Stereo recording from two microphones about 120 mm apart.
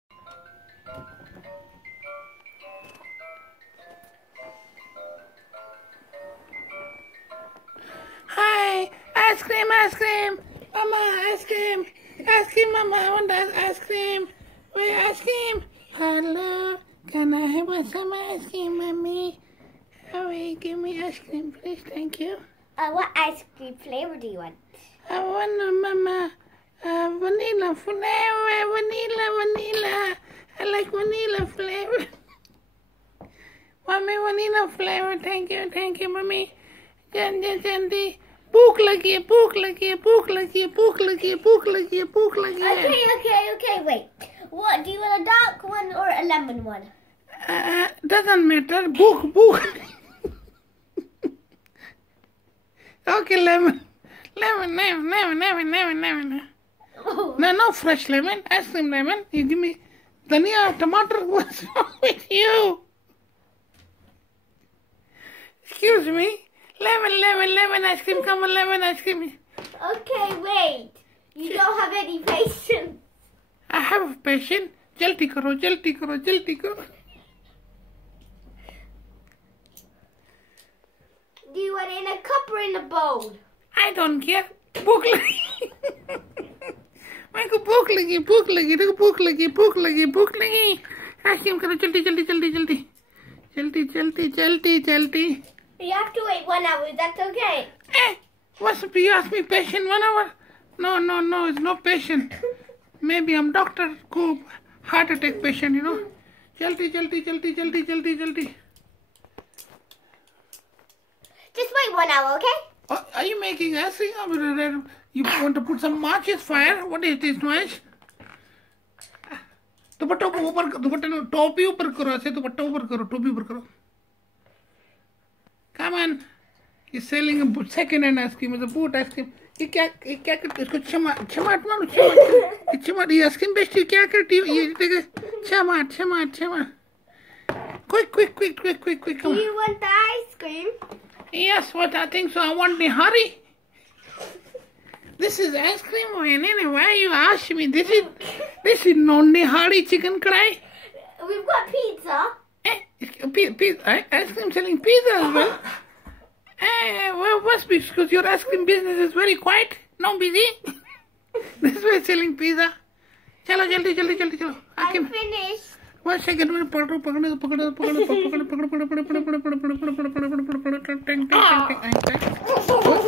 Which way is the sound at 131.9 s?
25° left (ahead or behind).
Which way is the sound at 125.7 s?
Centre (ahead or behind).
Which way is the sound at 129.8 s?
15° left (ahead or behind).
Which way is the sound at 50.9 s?
5° left (ahead or behind).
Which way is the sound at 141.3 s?
10° left (ahead or behind).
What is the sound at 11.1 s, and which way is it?
Speech, 90° right.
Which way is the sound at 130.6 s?
5° left (ahead or behind).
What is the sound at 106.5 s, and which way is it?
Speech, 30° left (ahead or behind).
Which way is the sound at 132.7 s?
Centre (ahead or behind).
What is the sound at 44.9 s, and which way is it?
A child's voice, 40° left (ahead or behind).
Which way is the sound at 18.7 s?
30° right (ahead or behind).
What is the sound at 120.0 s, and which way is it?
Speech, 5° left (ahead or behind).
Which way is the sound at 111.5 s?
Centre (ahead or behind).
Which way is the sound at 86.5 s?
20° left (ahead or behind).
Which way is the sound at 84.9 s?
15° left (ahead or behind).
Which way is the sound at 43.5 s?
90° left.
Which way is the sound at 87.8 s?
35° right (ahead or behind).